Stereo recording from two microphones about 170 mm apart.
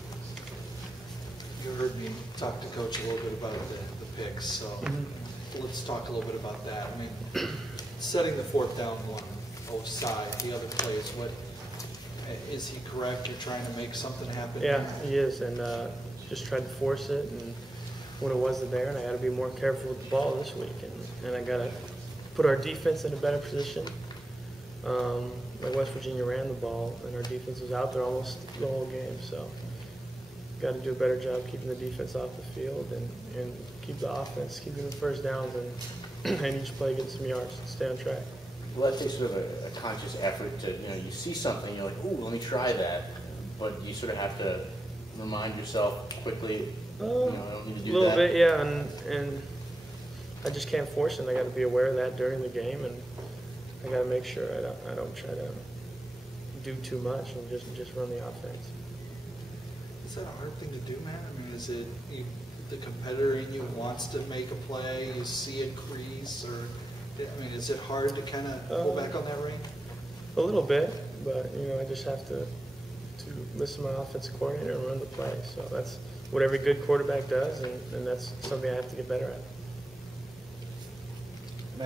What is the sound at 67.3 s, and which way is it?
Speech, 25° left (ahead or behind).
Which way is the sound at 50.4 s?
Centre (ahead or behind).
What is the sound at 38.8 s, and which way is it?
Speech, 25° left (ahead or behind).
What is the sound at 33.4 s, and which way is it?
Speech, centre (ahead or behind).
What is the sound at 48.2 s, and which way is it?
A man's voice, centre (ahead or behind).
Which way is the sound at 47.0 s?
Centre (ahead or behind).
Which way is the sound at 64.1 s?
25° left (ahead or behind).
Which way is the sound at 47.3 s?
20° left (ahead or behind).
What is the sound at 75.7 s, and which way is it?
A man's voice, centre (ahead or behind).